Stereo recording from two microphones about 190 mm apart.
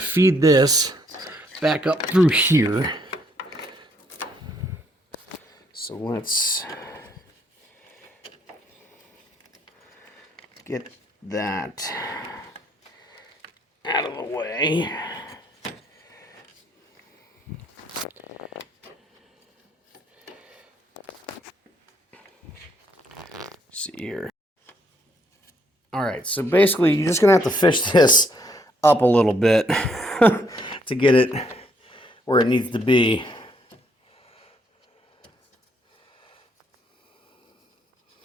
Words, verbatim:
feed this back up through here. So let's get that out of the way. See here. All right, so basically you're just gonna have to fish this up a little bit to get it where it needs to be.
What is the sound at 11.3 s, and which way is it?
Speech, 20° left (ahead or behind).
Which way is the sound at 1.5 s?
Centre (ahead or behind).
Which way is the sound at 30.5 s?
25° left (ahead or behind).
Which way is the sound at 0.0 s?
10° right (ahead or behind).